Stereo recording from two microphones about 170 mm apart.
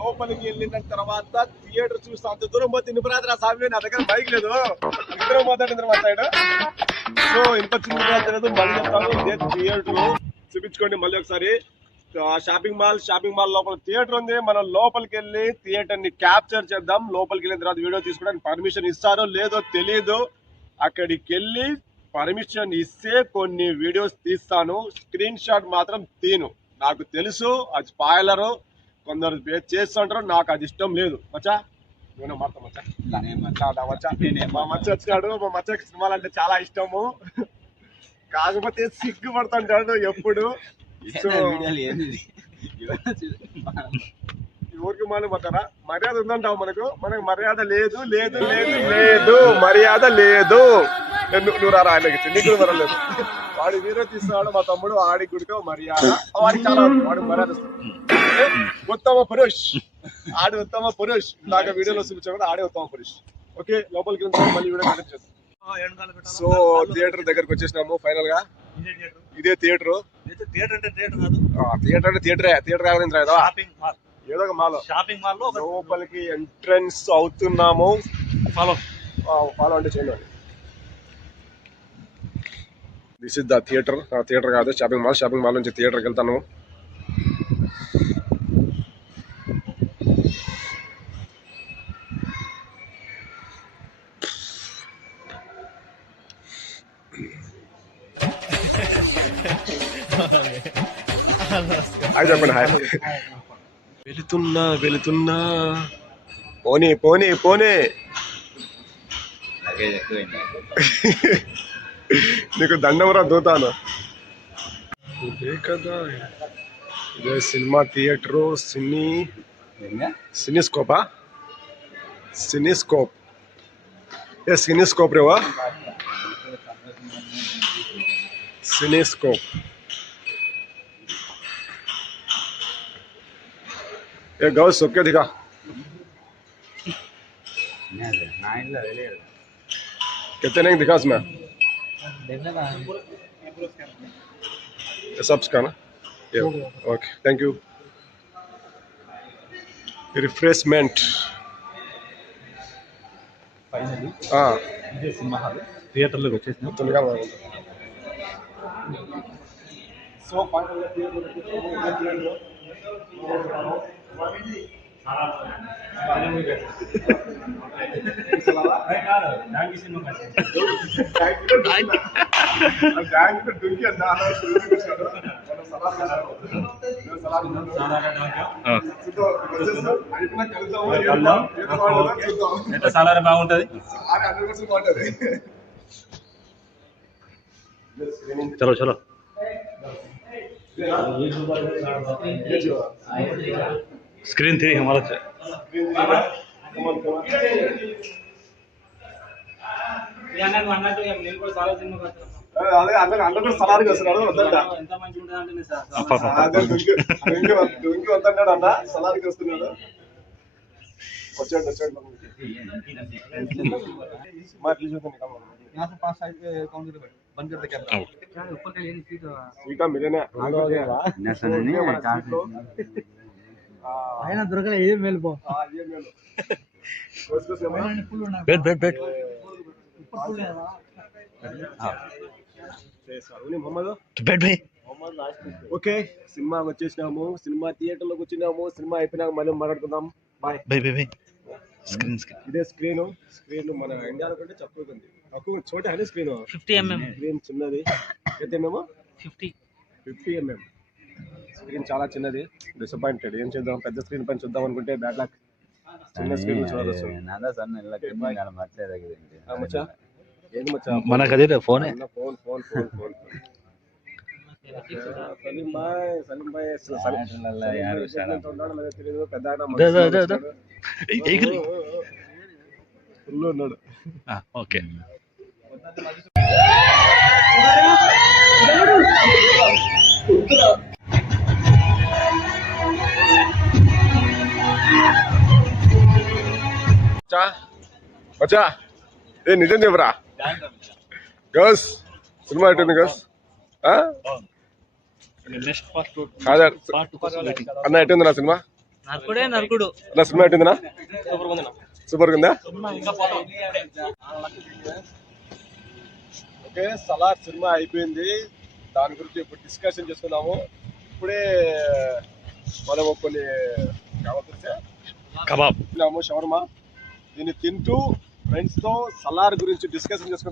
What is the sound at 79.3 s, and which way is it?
Speech, 40° left (ahead or behind).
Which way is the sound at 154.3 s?
5° right (ahead or behind).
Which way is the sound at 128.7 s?
10° right (ahead or behind).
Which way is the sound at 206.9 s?
10° right (ahead or behind).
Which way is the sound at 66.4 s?
20° left (ahead or behind).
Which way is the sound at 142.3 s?
80° right.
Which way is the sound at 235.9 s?
15° right (ahead or behind).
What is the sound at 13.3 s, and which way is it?
A man's voice, 35° right (ahead or behind).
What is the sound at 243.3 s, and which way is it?
A man's voice, 90° right.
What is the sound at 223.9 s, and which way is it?
A man's voice, 20° right (ahead or behind).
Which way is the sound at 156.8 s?
30° right (ahead or behind).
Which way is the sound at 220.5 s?
55° left (ahead or behind).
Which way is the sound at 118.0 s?
15° right (ahead or behind).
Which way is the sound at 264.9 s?
5° right (ahead or behind).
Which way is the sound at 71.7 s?
Centre (ahead or behind).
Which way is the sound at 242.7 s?
35° right (ahead or behind).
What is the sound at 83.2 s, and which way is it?
Speech, 10° right (ahead or behind).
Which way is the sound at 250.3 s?
20° right (ahead or behind).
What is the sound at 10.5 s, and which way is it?
Speech, 80° right.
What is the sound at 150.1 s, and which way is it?
Speech, 20° right (ahead or behind).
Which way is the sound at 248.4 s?
20° right (ahead or behind).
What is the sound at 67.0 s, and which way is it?
A man's voice, 5° right (ahead or behind).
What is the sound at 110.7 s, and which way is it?
Speech, 25° right (ahead or behind).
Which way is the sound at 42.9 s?
20° right (ahead or behind).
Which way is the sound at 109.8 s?
90° right.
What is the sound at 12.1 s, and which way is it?
A man's voice, 70° right (ahead or behind).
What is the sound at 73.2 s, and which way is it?
A man's voice, 15° left (ahead or behind).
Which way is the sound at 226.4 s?
50° right (ahead or behind).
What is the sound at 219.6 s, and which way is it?
A man's voice, 10° right (ahead or behind).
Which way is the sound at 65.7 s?
10° left (ahead or behind).